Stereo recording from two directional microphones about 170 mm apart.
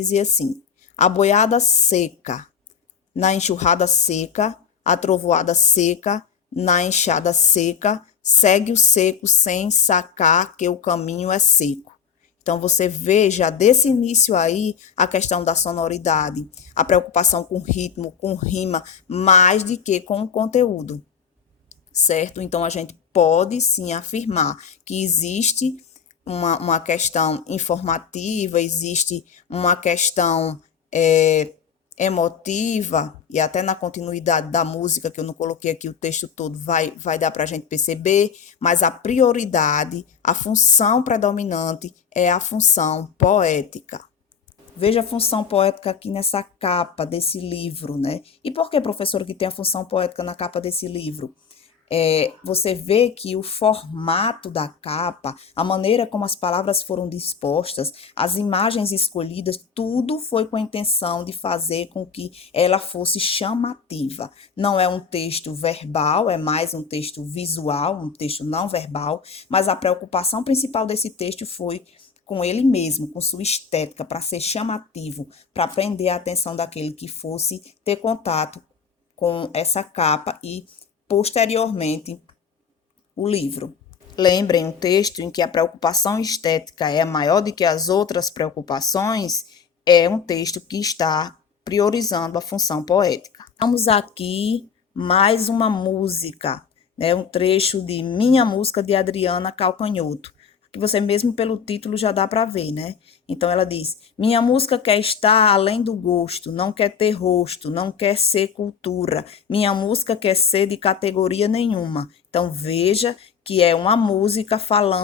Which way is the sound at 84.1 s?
25° left (ahead or behind).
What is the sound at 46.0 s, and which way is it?
Speech, 35° left (ahead or behind).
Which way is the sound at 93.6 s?
35° left (ahead or behind).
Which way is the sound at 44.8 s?
35° left (ahead or behind).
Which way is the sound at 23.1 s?
40° left (ahead or behind).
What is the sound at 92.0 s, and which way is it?
Speech, 25° left (ahead or behind).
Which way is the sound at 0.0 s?
40° left (ahead or behind).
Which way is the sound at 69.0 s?
35° left (ahead or behind).